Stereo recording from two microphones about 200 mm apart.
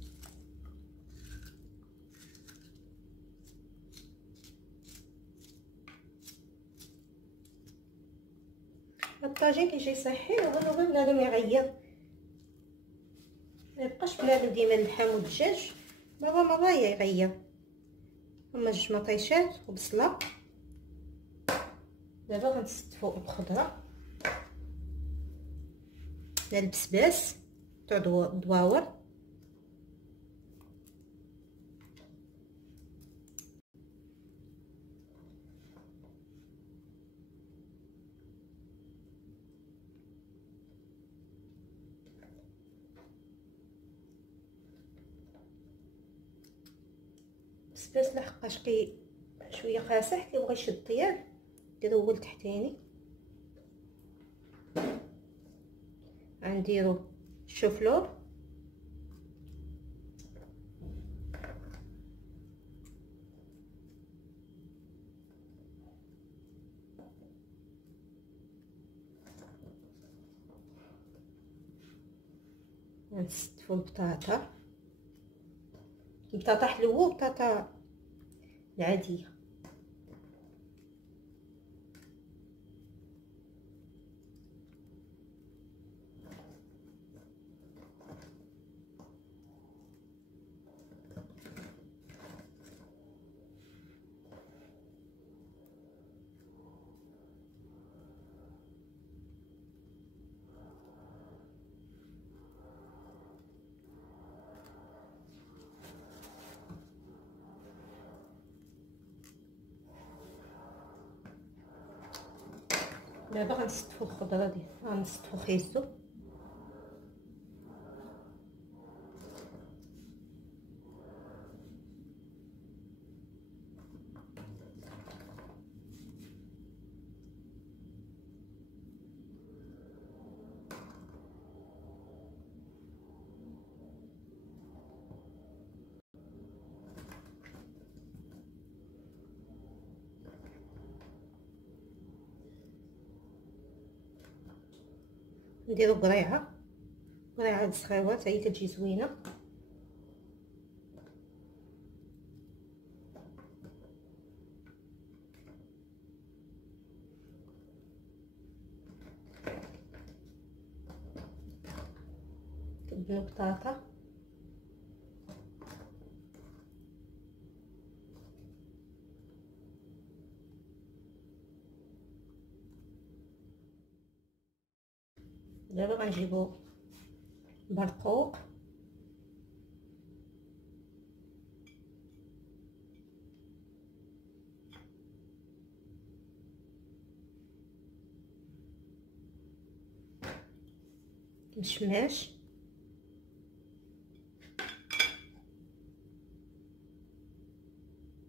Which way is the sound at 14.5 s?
40° right (ahead or behind).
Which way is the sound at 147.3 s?
50° right (ahead or behind).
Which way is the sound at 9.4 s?
40° right (ahead or behind).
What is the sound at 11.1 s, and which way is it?
A woman's voice, 35° right (ahead or behind).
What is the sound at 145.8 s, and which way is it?
A woman's voice, 45° right (ahead or behind).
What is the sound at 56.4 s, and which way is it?
A woman's voice, 45° right (ahead or behind).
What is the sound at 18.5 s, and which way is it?
Speech, 50° right (ahead or behind).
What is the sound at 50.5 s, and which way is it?
A woman's voice, 35° right (ahead or behind).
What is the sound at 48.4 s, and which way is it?
Speech, 40° right (ahead or behind).